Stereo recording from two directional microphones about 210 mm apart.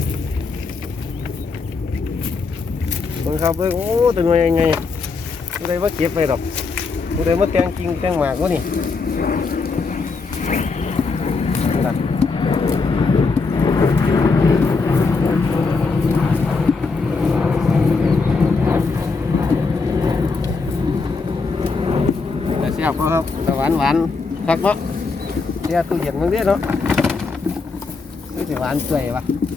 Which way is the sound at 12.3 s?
25° left (ahead or behind).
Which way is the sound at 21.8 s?
25° right (ahead or behind).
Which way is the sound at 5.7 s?
25° right (ahead or behind).